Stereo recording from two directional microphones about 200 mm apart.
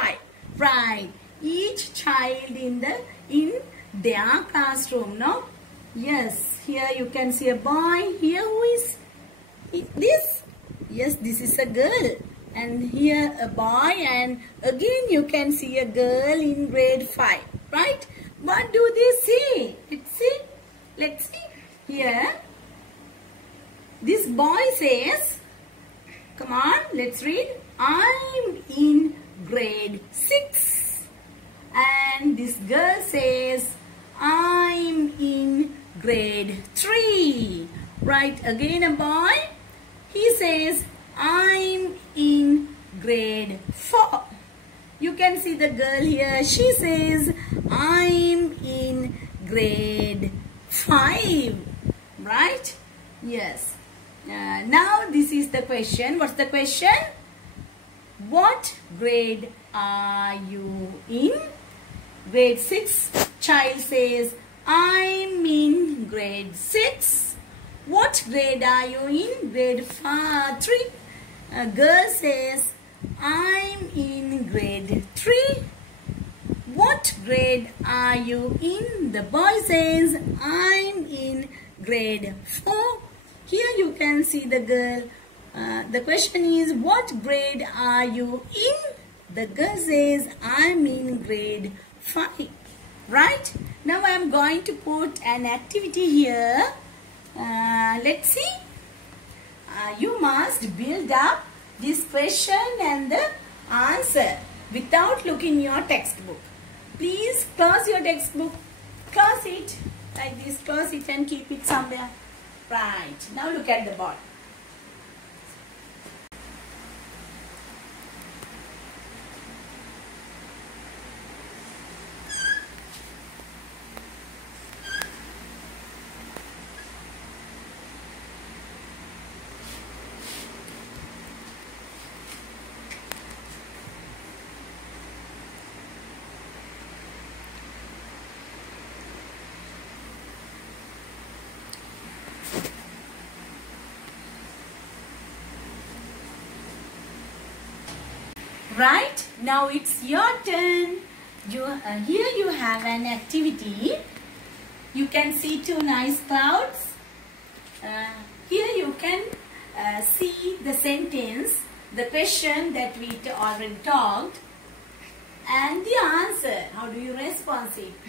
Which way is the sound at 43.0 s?
55° left (ahead or behind).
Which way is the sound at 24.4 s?
50° left (ahead or behind).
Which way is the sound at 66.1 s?
50° left (ahead or behind).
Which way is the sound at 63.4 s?
45° left (ahead or behind).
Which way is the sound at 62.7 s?
45° left (ahead or behind).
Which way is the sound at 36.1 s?
55° left (ahead or behind).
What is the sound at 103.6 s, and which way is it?
Speech, 40° left (ahead or behind).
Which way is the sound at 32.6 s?
45° left (ahead or behind).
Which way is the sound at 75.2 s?
55° left (ahead or behind).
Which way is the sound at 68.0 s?
55° left (ahead or behind).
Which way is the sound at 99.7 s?
40° left (ahead or behind).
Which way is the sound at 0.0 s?
50° left (ahead or behind).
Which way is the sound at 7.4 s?
45° left (ahead or behind).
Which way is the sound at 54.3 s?
45° left (ahead or behind).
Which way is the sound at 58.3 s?
50° left (ahead or behind).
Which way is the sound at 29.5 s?
50° left (ahead or behind).